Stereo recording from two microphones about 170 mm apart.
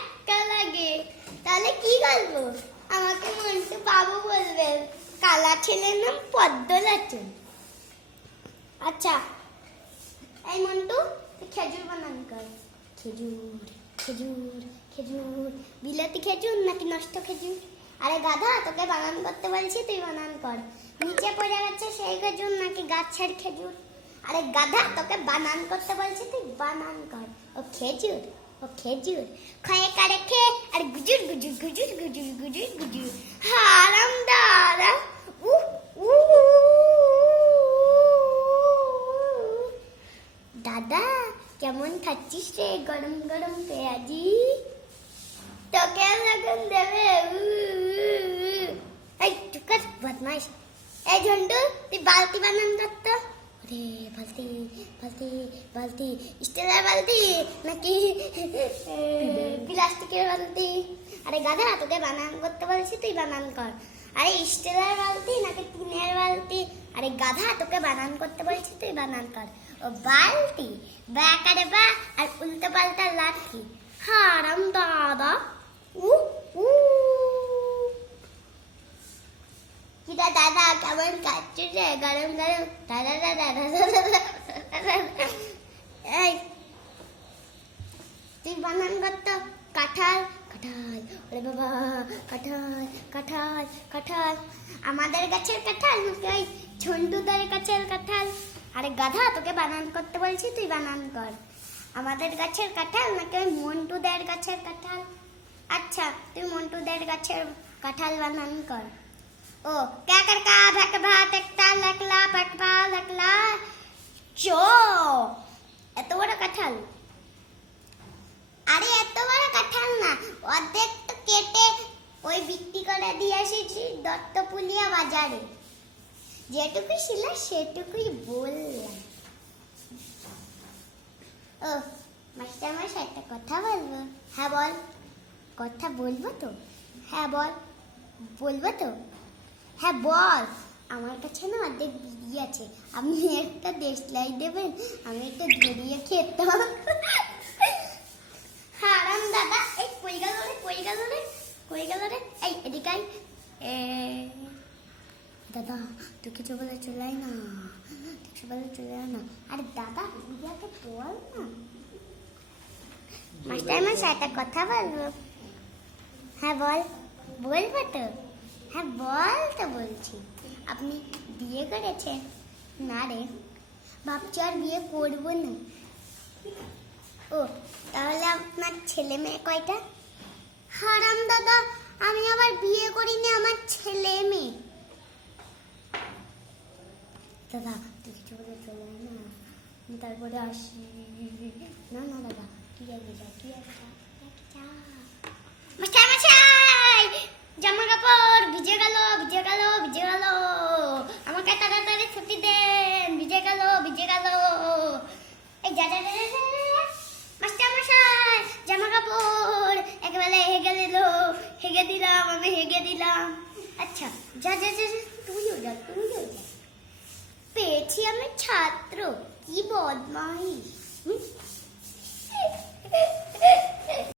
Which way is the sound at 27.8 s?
15° left (ahead or behind).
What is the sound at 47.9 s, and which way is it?
Baby cry, 15° left (ahead or behind).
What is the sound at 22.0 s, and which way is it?
A child's voice, 15° left (ahead or behind).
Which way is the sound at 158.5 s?
15° left (ahead or behind).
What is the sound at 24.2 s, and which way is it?
A woman's voice, 15° left (ahead or behind).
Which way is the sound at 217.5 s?
10° left (ahead or behind).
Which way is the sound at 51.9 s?
20° left (ahead or behind).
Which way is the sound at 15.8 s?
20° left (ahead or behind).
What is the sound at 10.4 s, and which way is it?
A woman's voice, 25° left (ahead or behind).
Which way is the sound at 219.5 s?
15° left (ahead or behind).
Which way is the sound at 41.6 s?
15° left (ahead or behind).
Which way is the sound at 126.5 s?
20° left (ahead or behind).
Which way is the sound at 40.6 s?
20° left (ahead or behind).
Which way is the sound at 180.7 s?
15° left (ahead or behind).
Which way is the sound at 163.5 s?
10° left (ahead or behind).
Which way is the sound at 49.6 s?
10° left (ahead or behind).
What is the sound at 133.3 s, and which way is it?
A woman's voice, 25° left (ahead or behind).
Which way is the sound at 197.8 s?
20° left (ahead or behind).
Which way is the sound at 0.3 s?
15° left (ahead or behind).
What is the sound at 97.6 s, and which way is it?
A woman's voice, 5° left (ahead or behind).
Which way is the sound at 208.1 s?
15° left (ahead or behind).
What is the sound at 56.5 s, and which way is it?
A woman's voice, 20° left (ahead or behind).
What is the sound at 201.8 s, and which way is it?
Child singing, 25° left (ahead or behind).